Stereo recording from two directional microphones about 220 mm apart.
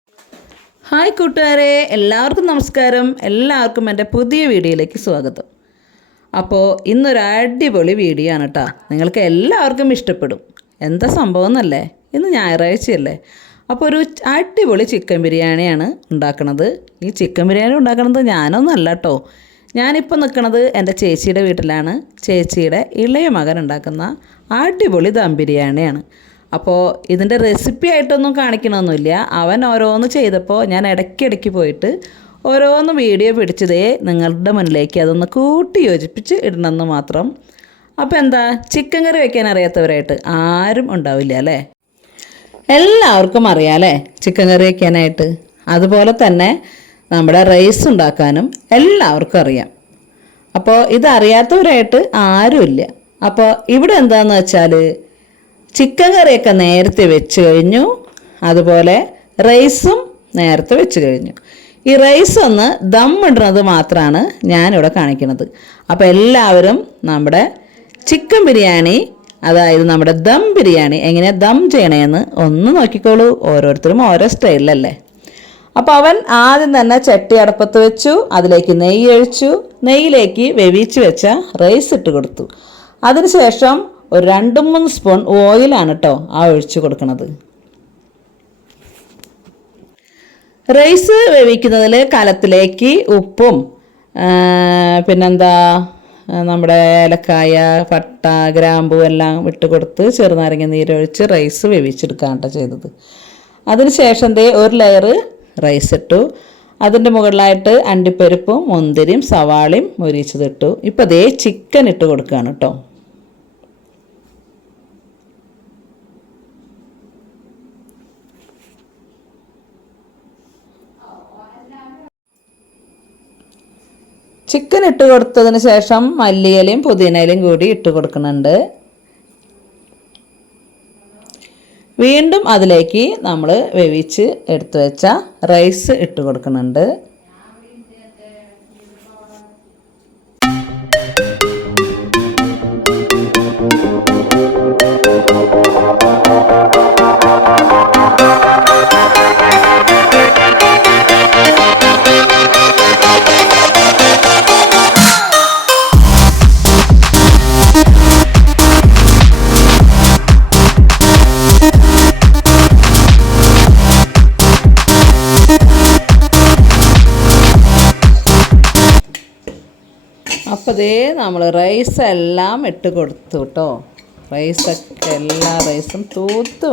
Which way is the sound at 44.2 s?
40° left (ahead or behind).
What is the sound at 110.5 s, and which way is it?
Speech, 25° left (ahead or behind).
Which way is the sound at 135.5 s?
35° left (ahead or behind).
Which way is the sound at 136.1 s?
15° left (ahead or behind).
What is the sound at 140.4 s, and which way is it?
Music, centre (ahead or behind).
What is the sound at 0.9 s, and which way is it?
Speech, 50° left (ahead or behind).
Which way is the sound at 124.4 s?
20° left (ahead or behind).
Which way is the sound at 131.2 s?
25° left (ahead or behind).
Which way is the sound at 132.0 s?
30° left (ahead or behind).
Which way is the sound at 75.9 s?
5° left (ahead or behind).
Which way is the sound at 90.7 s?
35° left (ahead or behind).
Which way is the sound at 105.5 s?
40° left (ahead or behind).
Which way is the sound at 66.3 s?
35° left (ahead or behind).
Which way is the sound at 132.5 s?
25° left (ahead or behind).